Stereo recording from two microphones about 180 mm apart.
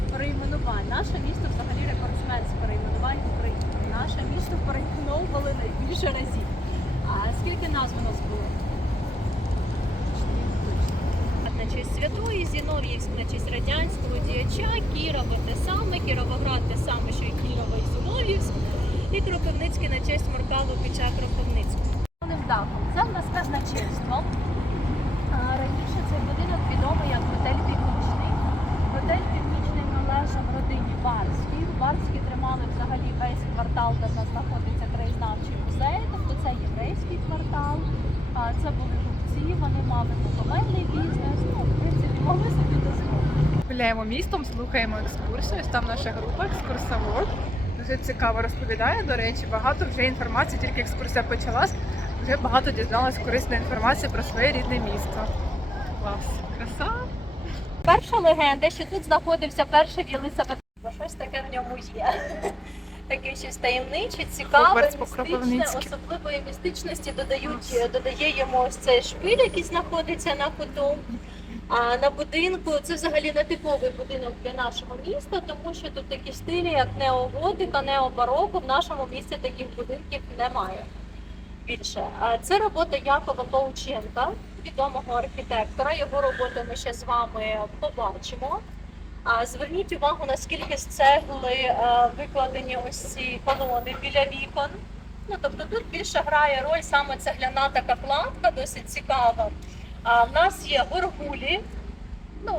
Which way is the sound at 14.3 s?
35° right (ahead or behind).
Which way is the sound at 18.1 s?
35° right (ahead or behind).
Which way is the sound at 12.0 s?
40° right (ahead or behind).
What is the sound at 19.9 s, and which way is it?
Speech, 40° right (ahead or behind).